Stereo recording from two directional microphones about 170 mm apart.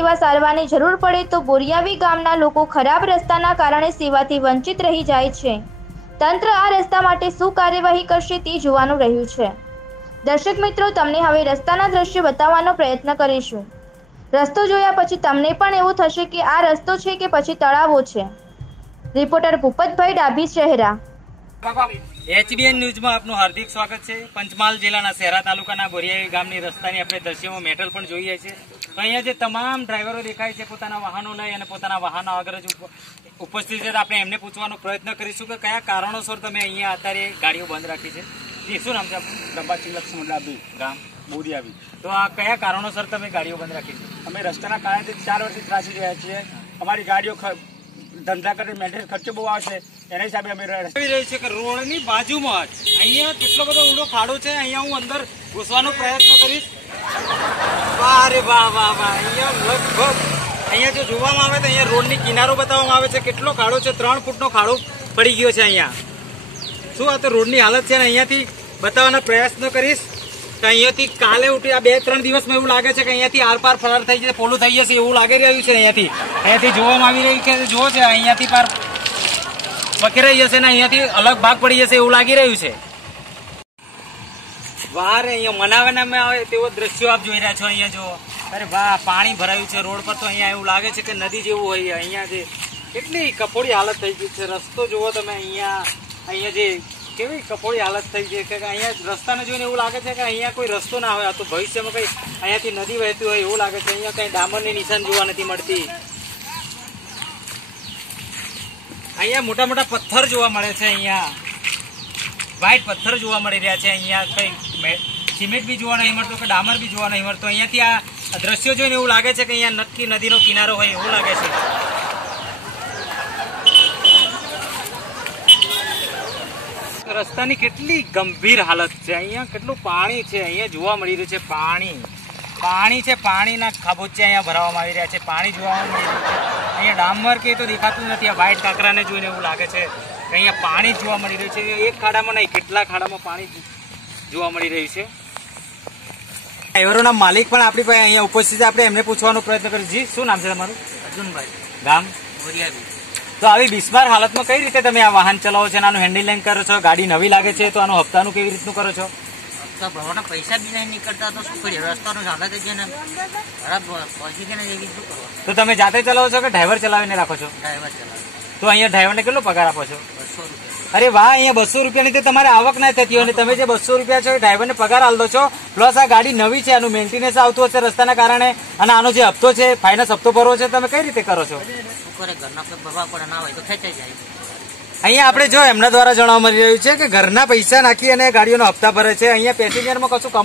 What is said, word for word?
સેવા સારવારની જરૂર પડે તો બોરિયાવી ગામના લોકો ખરાબ રસ્તાના કારણે સેવાથી વંચિત રહી જાય છે। તંત્ર આ રસ્તા માટે શું કાર્યવાહી કરશે તે જોવાનું રહ્યું છે। દર્શક મિત્રો, તમને હવે રસ્તાના દ્રશ્ય બતાવવાનો પ્રયત્ન કરીશું। રસ્તો જોયા પછી તમને પણ એવું થશે કે આ રસ્તો છે કે પછી તળાવો છે। રિપોર્ટર ભૂપતભાઈ ડાભી, શહેરા। એચબીએન ન્યૂઝમાં આપનું હાર્દિક સ્વાગત છે। પંચમહાલ જિલ્લાના શહેરા તાલુકાના બોરિયાવી ગામની રસ્તાની આપણે દ્રશ્યોમાં મેટલ પણ જોઈએ છીએ। તો અહીંયા જે તમામ ડ્રાઈવરો દેખાય છે પોતાના વાહનો લઈ અને પોતાના વાહનો આગળ જ ઉપસ્થિત છે। આપણે એમને પૂછવાનો પ્રયત્ન કરીશું કે કયા કારણોસર તમે અહીંયા અત્યારે ગાડીઓ બંધ રાખી છે। જી, શું નામ છે આપનું? પ્રભાતસિંહ લક્ષ્મણ ડાભી, ગામ બોરિયાવી। તો આ કયા કારણોસર તમે ગાડીઓ બંધ રાખી છે? અમે રસ્તાના કારણથી ચાર વર્ષથી ત્રાસી રહ્યા છીએ। અમારી ગાડીઓ ધંધા કરીને મેન્ટેનન્સ ખર્ચો બહુ આવશે, એના હિસાબે અમે રહી છે કે રોડની બાજુમાં જ અહીંયા કેટલો બધો ઊંડો ખાડો છે। અહીંયા હું અંદર ઘૂસવાનો પ્રયત્ન કરીશ। વાહ રે વાહ વાહ વાહ! અહીંયા લગભગ અહીંયા જો જોવામાં આવે તો અહીંયા રોડની કિનારો બતાવવામાં આવે છે, કેટલો ખાડો છે। ત્રણ ફૂટનો ખાડો પડી ગયો છે અહીંયા। શું આ તો રોડની હાલત છે? અહીંયાથી બતાવવાનો પ્રયત્ન કરીશ કે અહીંયાથી કાલે ઉઠી આ બે ત્રણ દિવસમાં એવું લાગે છે કે અહીંયાથી આર પાર ફરાર થઈ જશે, પોલું થઈ જશે એવું લાગી રહ્યું છે। અહીંયાથી અહીંયાથી જોવામાં આવી રહ્યું છે, જો છે અહીંયાથી પાર પકડાઈ જશે ને અહીંયાથી અલગ ભાગ પડી જશે એવું લાગી રહ્યું છે। વાહ રે! અહીંયા મનાવાના આવે તેવો દ્રશ્યો આપ જોઈ રહ્યા છો। અહીંયા જો, અરે વાહ, પાણી ભરાયું છે રોડ પર। તો અહીંયા એવું લાગે છે કે નદી જેવું હોય। અહીંયા જે કેટલી કફોડી હાલત થઈ ગઈ છે। રસ્તો જુઓ તમે, અહીંયા અહીંયા જે કેવી કફોડી હાલત થઈ છે કે અહીંયા રસ્તાને જોઈને એવું લાગે છે કે અહીંયા કોઈ રસ્તો ના હોય, આ તો ભવિષ્યમાં કઈ અહીંયાથી નદી વહેતી હોય એવું લાગે છે। અહીંયા કઈ ડામરની નિશાન જોવા નથી મળતી। અહીંયા મોટા મોટા પથ્થર જોવા મળે છે। અહીંયા વ્હાઈટ પથ્થર જોવા મળી રહ્યા છે। અહીંયા કઈ સિમેન્ટ બી જોવા નહીં મળતો કે ડામર બી જોવા નહીં મળતો। અહીંયાથી આ દ્રશ્યો જોઈને એવું લાગે છે કે અહીંયા નક્કી નદીનો કિનારો હોય એવું લાગે છે। રસ્તાની કેટલી ગંભીર હાલત છે। અહીંયા કેટલું પાણી છે, અહીંયા જોવા મળી રહ્યું છે પાણી પાણી છે। પાણીના ખાબોચિયા અહીંયા ભરાવામાં આવી રહ્યા છે, પાણી જોવા મળી રહ્યું છે। અહીંયા ડામર કે તો દેખાતું નથી। આ વ્હાઈટ કાંકરાને જોઈને એવું લાગે છે કે અહીંયા પાણી જોવા મળી રહ્યું છે। એક ખાડામાં નહીં, કેટલા ખાડામાં પાણી જોવા મળી રહ્યું છે। ડ્રાઈવરોના માલિક પણ આપણી પાસે અહીંયા ઉપસ્થિત છે, આપણે એમને પૂછવાનો પ્રયત્ન કરીએ। જી, શું નામ છે તમારું? અર્જુનભાઈ, ગામ બોરિયાવી। તો આવી બિસ્માર હાલતમાં કઈ રીતે તમે આ વાહન ચલાવો છો, આનું હેન્ડલિંગ કરો છો? ગાડી નવી લાગે છે તો આનું હપ્તાનું કેવી રીતનું કરો છો? ભરવાના પૈસા બી નહીં નીકળતા તો શું કરીએ? રસ્તાનું હાલત છે ને ખરાબ પહોંચી ગયા ને એવી શું કરો? તો તમે જાતે ચલાવો છો કે ડ્રાઈવર ચલાવીને રાખો છો? ડ્રાઈવર ચલાવે। તો અહીંયા ડ્રાઈવરને કેટલો પગાર આપો છો? બસો રૂપિયા। અરે વાહ! અહીંયા બસો રૂપિયાની તો તમારે આવક ના થતી હોય, તમે જે બસો રૂપિયા છો એ ડ્રાઈવરને પગાર આલ દો છો, પ્લસ આ ગાડી નવી છે, આનું મેન્ટેનન્સ આવતું હશે રસ્તાના કારણે, અને આનો જે હપ્તો છે, ફાઇનાન્સ હપ્તો ભરવો છે, તમે કઈ રીતે કરો છો? અહીંયા આપણે જો એમના દ્વારા જાણવા મળી રહ્યું છે કે ઘરના પૈસા નાખી અને ગાડીઓનો હપ્તા ભરે છે। અહીંયા પેસેન્જરમાં કશું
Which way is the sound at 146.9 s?
20° left (ahead or behind).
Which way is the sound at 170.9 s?
25° left (ahead or behind).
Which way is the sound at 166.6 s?
15° left (ahead or behind).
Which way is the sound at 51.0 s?
Centre (ahead or behind).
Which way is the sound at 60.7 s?
10° right (ahead or behind).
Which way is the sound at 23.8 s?
10° right (ahead or behind).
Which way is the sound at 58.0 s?
15° right (ahead or behind).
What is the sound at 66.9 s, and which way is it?
Speech, centre (ahead or behind).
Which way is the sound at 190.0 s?
15° left (ahead or behind).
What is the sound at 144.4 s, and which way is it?
Speech, centre (ahead or behind).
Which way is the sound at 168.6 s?
10° left (ahead or behind).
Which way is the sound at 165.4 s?
15° left (ahead or behind).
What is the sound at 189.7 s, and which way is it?
Speech, centre (ahead or behind).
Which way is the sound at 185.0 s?
10° left (ahead or behind).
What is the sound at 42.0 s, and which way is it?
Speech, 5° right (ahead or behind).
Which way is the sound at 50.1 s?
25° right (ahead or behind).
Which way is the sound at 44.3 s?
20° right (ahead or behind).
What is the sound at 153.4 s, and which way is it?
Speech, 10° left (ahead or behind).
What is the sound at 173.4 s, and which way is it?
Speech, 20° left (ahead or behind).